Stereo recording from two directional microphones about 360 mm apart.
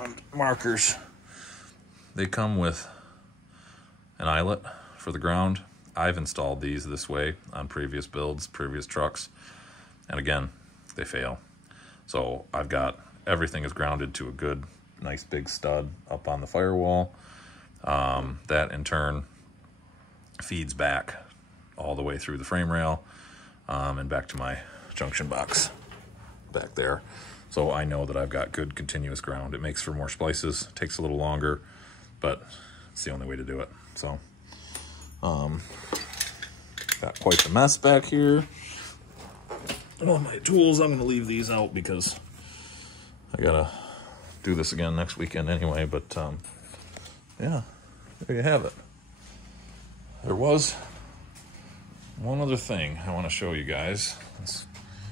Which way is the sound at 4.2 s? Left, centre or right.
Centre.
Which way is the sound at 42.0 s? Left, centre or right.
Centre.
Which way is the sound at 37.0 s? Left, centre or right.
Centre.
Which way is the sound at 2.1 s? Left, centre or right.
Centre.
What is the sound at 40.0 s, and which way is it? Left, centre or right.
Speech, centre.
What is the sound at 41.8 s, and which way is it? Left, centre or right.
Speech, left.